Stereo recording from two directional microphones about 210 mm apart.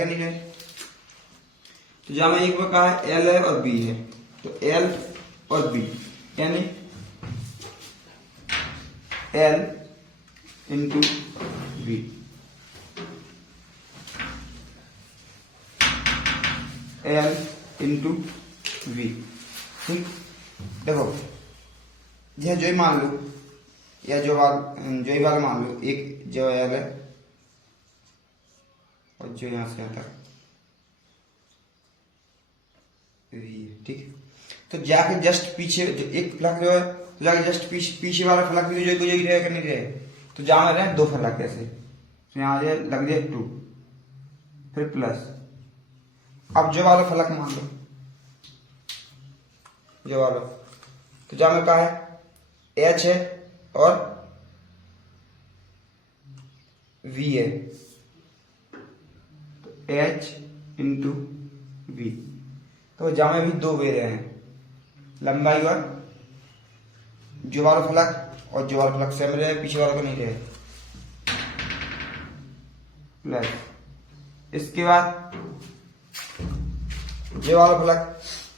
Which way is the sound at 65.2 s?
30° right (ahead or behind).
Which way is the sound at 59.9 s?
5° right (ahead or behind).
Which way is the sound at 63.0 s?
20° right (ahead or behind).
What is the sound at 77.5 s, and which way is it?
A man's voice, 30° right (ahead or behind).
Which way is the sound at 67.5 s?
30° right (ahead or behind).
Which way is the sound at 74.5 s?
5° right (ahead or behind).